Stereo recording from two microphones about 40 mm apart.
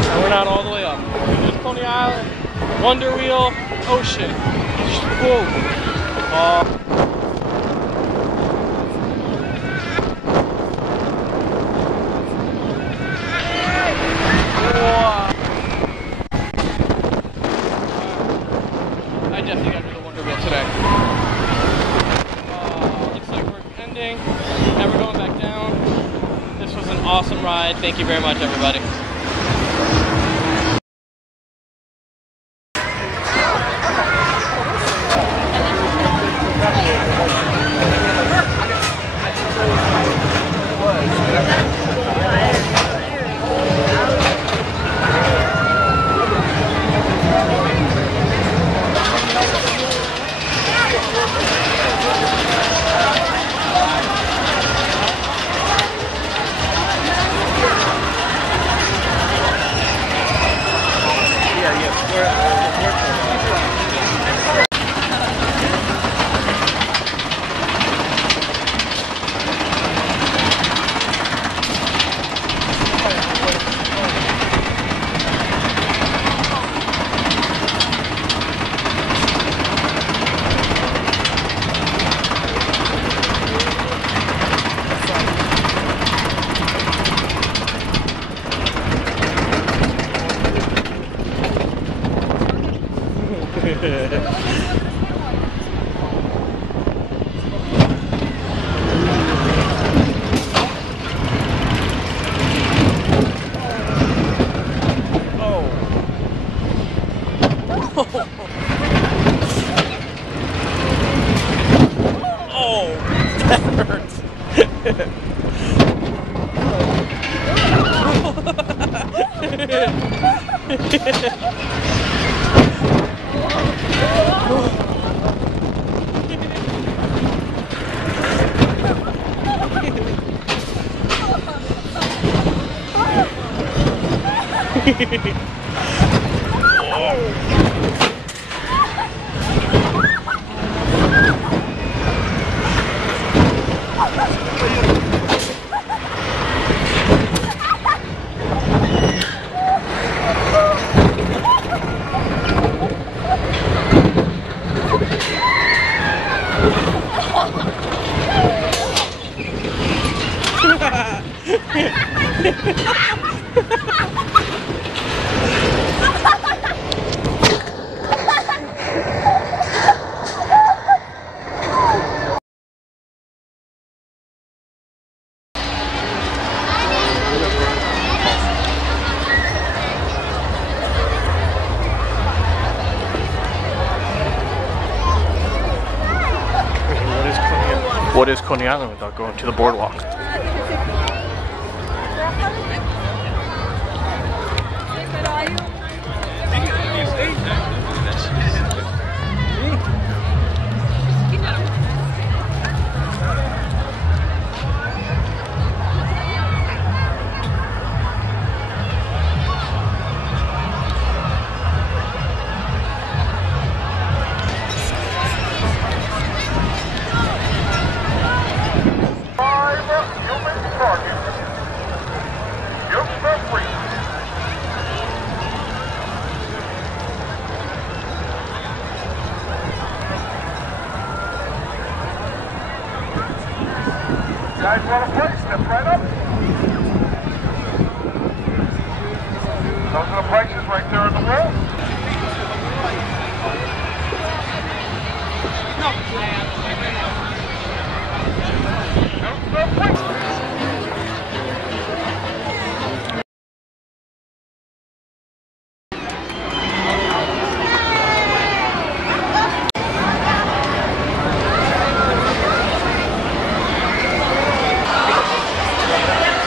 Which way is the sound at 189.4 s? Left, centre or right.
Left.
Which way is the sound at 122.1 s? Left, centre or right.
Centre.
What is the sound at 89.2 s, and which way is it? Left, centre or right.
Vehicle, centre.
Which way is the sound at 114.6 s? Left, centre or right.
Centre.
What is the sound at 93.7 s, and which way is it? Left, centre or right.
Speech, centre.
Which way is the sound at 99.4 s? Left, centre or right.
Centre.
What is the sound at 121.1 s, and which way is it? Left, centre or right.
Speech, centre.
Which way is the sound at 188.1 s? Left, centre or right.
Left.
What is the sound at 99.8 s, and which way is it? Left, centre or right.
Vehicle, centre.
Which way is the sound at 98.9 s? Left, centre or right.
Centre.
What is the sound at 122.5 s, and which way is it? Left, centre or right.
Train, centre.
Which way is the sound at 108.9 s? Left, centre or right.
Centre.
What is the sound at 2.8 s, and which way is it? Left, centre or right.
Speech, centre.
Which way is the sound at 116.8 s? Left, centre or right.
Centre.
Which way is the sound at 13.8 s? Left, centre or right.
Left.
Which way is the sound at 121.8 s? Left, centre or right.
Centre.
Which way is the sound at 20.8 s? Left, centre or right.
Left.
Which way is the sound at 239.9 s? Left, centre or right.
Right.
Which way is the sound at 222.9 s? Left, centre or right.
Right.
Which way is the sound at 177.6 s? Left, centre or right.
Centre.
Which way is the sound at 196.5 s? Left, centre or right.
Left.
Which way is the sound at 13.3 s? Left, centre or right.
Centre.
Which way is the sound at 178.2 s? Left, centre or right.
Centre.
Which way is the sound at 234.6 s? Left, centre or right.
Right.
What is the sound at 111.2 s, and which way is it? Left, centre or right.
Vehicle, centre.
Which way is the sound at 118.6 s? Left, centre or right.
Centre.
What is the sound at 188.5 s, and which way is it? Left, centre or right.
Speech, left.